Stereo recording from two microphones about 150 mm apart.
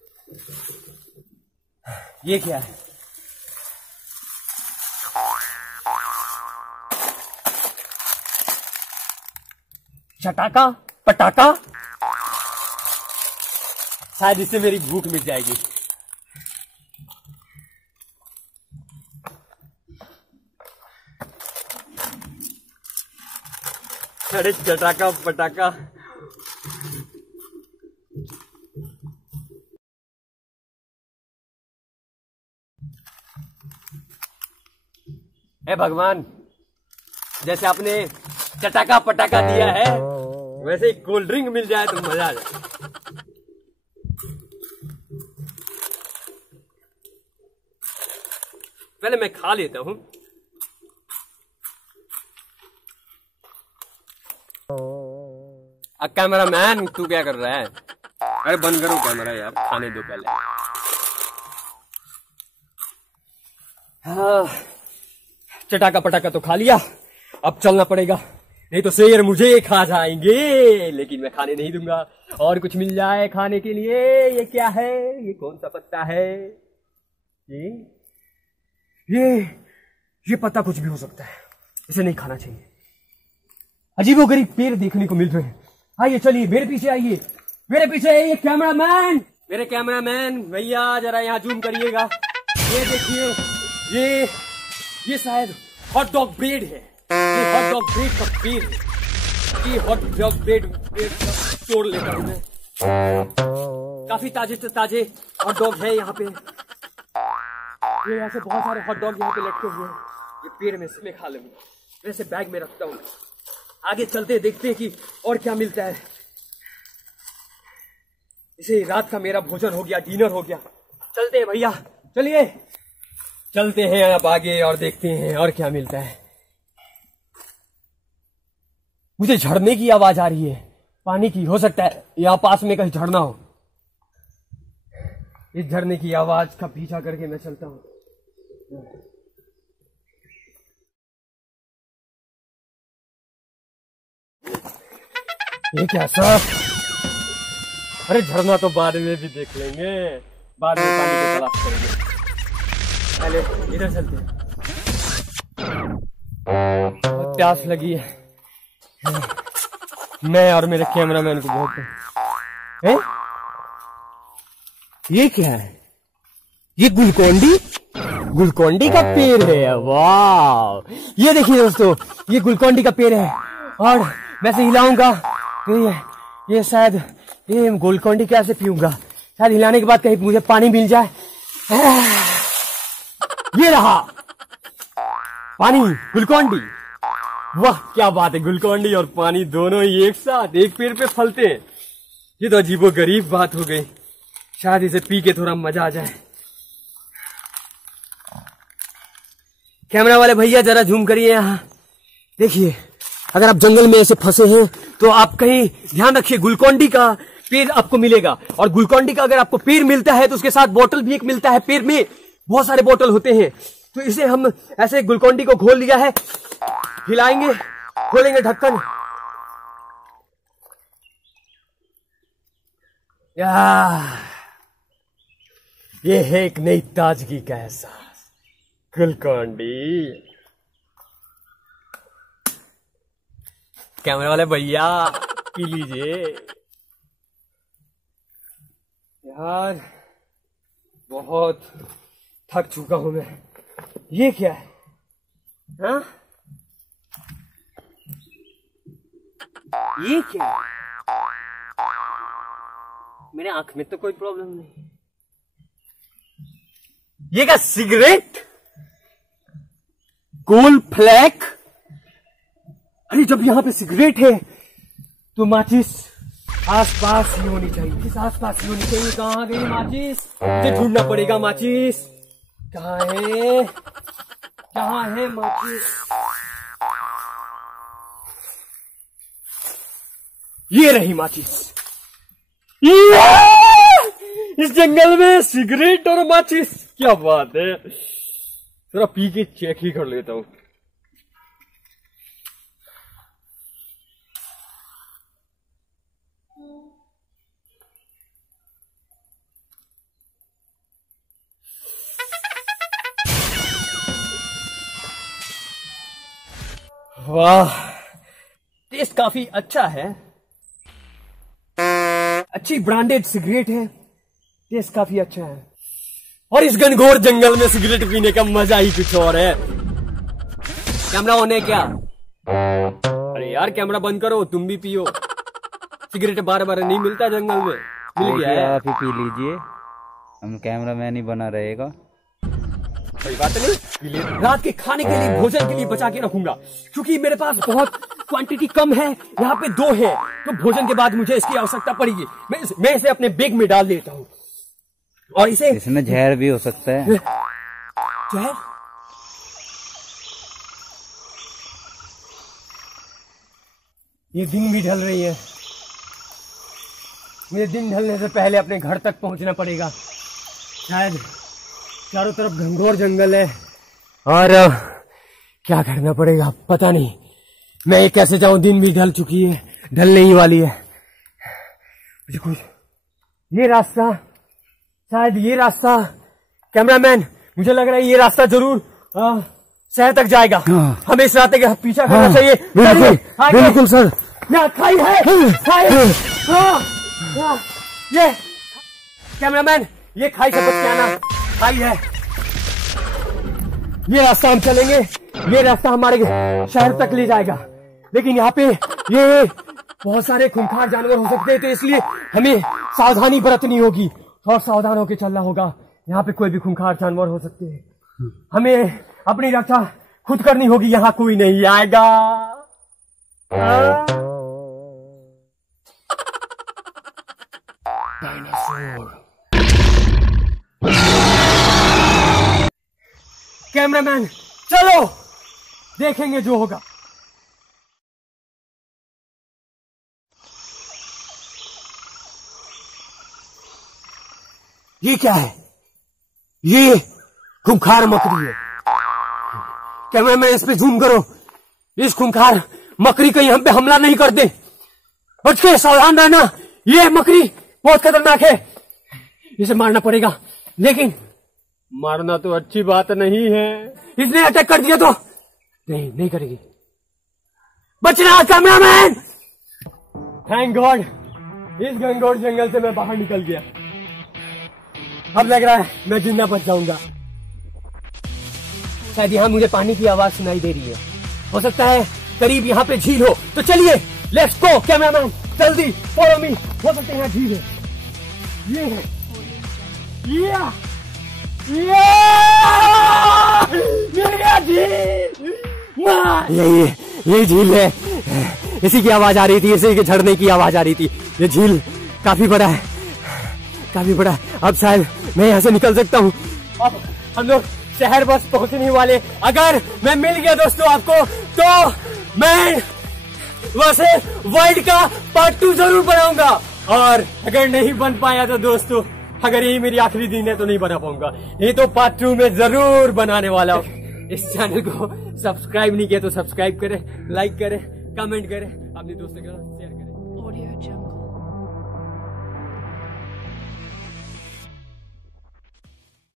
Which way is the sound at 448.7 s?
10° left (ahead or behind).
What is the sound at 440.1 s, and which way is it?
Speech, 20° left (ahead or behind).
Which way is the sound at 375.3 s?
10° right (ahead or behind).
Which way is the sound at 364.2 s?
15° left (ahead or behind).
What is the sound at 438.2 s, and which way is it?
Boing, centre (ahead or behind).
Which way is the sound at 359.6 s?
Centre (ahead or behind).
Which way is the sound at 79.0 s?
10° left (ahead or behind).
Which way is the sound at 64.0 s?
Centre (ahead or behind).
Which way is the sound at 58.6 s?
5° right (ahead or behind).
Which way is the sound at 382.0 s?
10° left (ahead or behind).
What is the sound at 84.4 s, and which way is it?
Speech, 10° left (ahead or behind).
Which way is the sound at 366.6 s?
40° left (ahead or behind).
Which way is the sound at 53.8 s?
5° left (ahead or behind).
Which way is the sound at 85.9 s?
5° right (ahead or behind).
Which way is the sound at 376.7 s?
10° right (ahead or behind).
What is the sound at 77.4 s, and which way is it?
A man's voice, centre (ahead or behind).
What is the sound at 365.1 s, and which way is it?
Speech, 5° left (ahead or behind).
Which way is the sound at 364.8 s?
15° right (ahead or behind).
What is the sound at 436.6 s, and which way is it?
Speech, 25° left (ahead or behind).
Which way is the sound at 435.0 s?
20° left (ahead or behind).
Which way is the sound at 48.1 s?
Centre (ahead or behind).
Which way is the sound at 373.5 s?
5° left (ahead or behind).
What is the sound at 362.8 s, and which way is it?
Speech, 90° left.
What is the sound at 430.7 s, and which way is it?
Frog, centre (ahead or behind).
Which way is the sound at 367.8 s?
25° left (ahead or behind).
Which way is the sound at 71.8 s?
Centre (ahead or behind).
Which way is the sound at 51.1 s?
Centre (ahead or behind).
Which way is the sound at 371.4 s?
15° left (ahead or behind).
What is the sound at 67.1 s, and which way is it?
A man's voice, 5° left (ahead or behind).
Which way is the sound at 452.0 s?
10° left (ahead or behind).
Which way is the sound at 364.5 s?
Centre (ahead or behind).